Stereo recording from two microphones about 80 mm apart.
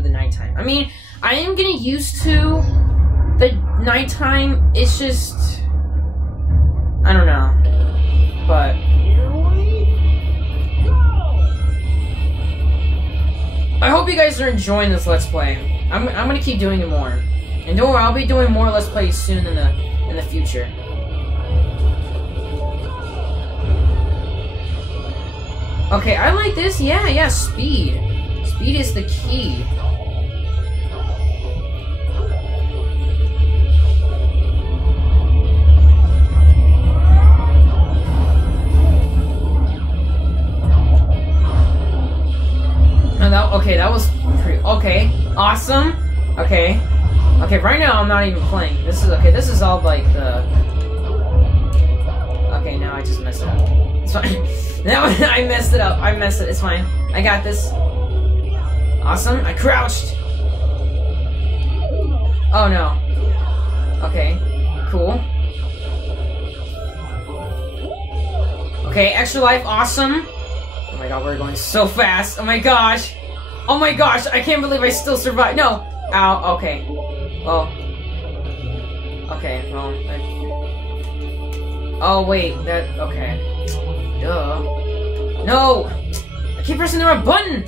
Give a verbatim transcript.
the nighttime. I mean, I am getting used to the nighttime. It's just, I don't know, but I hope you guys are enjoying this Let's Play. I'm, I'm gonna keep doing it more, and don't worry, I'll be doing more Let's Plays soon in the in the future. Okay, I like this. Yeah, yeah, speed. Speed is the key. No, that, okay, that was pretty... Okay, awesome. Okay. Okay, right now I'm not even playing. This is... Okay, this is all like the... Okay, now I just messed it up. It's fine. Now I messed it up. I messed it. It's fine. I got this. Awesome. I crouched. Oh no. Okay. Cool. Okay, extra life. Awesome. Oh my god, we're going so fast. Oh my gosh. Oh my gosh. I can't believe I still survived. No. Ow. Okay. Oh. Okay. Well. I... Oh wait. That. Okay. Duh. No! I keep pressing the wrong button!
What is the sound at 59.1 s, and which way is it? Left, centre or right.
Speech, left.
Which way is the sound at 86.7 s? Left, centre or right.
Left.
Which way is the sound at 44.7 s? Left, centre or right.
Left.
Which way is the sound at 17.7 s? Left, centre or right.
Left.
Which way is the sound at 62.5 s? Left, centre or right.
Left.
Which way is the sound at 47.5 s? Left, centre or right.
Left.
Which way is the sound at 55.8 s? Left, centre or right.
Left.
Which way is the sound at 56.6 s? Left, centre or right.
Left.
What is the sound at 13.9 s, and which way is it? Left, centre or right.
A woman's voice, left.